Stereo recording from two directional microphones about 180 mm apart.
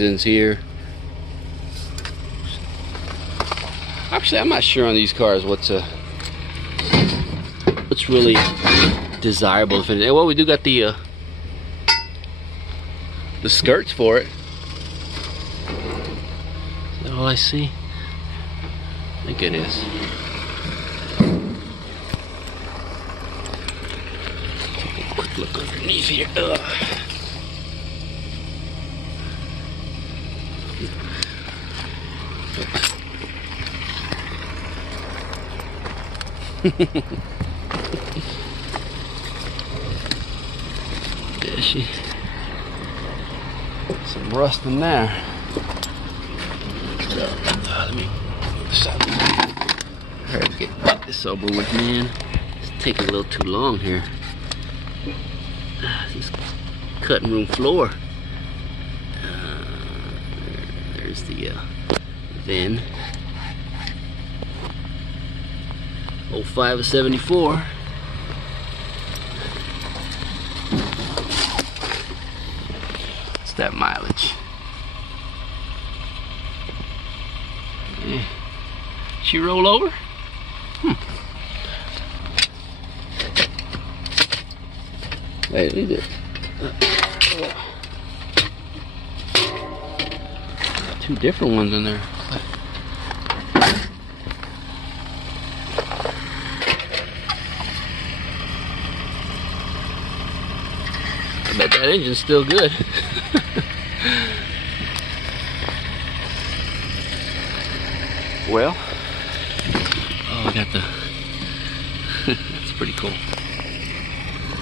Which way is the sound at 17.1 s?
30° right (ahead or behind).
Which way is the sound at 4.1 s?
10° right (ahead or behind).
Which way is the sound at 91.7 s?
15° right (ahead or behind).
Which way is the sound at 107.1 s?
60° right (ahead or behind).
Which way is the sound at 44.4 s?
15° right (ahead or behind).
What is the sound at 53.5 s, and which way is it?
Speech, 15° right (ahead or behind).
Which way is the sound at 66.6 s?
10° right (ahead or behind).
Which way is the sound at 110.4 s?
Centre (ahead or behind).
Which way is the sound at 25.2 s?
20° right (ahead or behind).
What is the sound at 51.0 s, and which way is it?
Speech, 15° right (ahead or behind).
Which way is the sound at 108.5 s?
5° left (ahead or behind).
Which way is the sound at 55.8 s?
5° right (ahead or behind).